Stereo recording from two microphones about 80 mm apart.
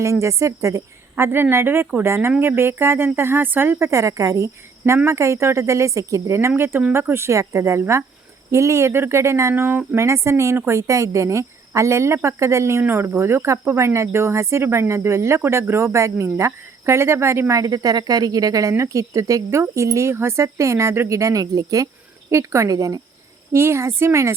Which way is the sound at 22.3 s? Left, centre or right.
Right.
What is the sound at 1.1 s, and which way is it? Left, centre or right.
Speech, right.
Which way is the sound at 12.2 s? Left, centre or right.
Right.